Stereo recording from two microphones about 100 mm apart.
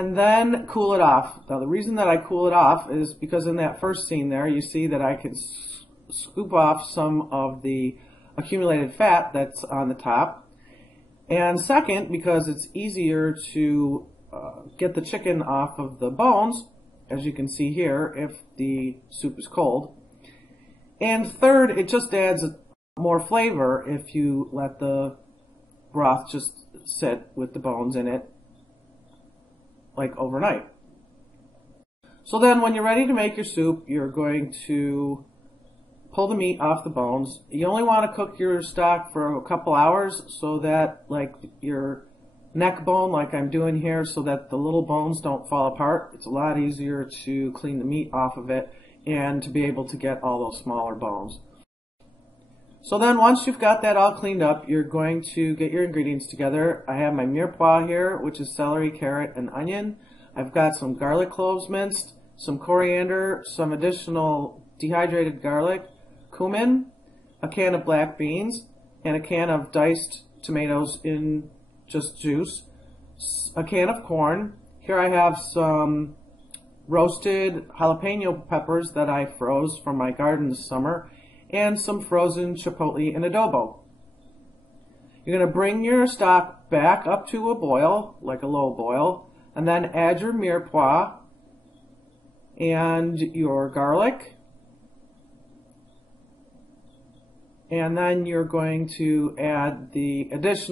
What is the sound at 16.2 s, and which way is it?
Speech, 5° left (ahead or behind).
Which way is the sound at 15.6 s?
15° right (ahead or behind).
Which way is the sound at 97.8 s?
15° left (ahead or behind).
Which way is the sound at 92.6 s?
15° left (ahead or behind).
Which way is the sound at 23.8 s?
15° left (ahead or behind).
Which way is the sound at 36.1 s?
10° left (ahead or behind).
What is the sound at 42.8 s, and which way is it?
Speech, 10° left (ahead or behind).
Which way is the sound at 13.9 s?
15° right (ahead or behind).